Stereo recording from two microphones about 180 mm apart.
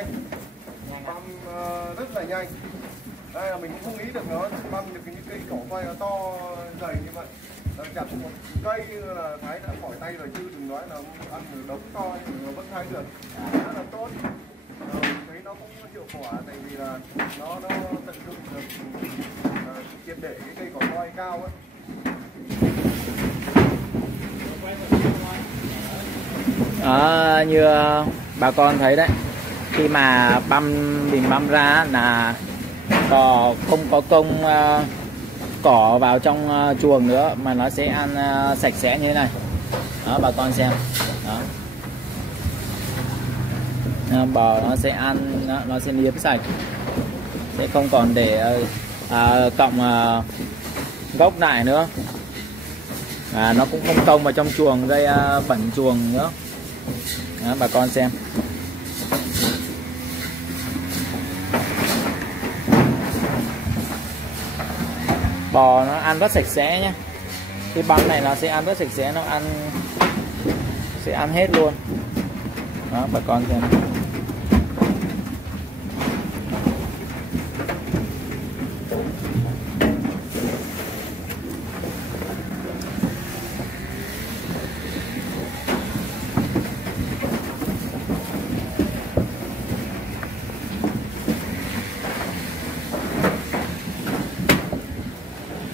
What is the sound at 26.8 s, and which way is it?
Speech, 10° right (ahead or behind).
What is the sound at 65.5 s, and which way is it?
Speech, 20° right (ahead or behind).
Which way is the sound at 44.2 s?
25° right (ahead or behind).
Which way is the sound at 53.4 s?
25° right (ahead or behind).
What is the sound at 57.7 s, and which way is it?
Speech, 20° right (ahead or behind).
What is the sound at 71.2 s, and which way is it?
Speech, 15° right (ahead or behind).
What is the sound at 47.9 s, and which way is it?
Speech, 25° right (ahead or behind).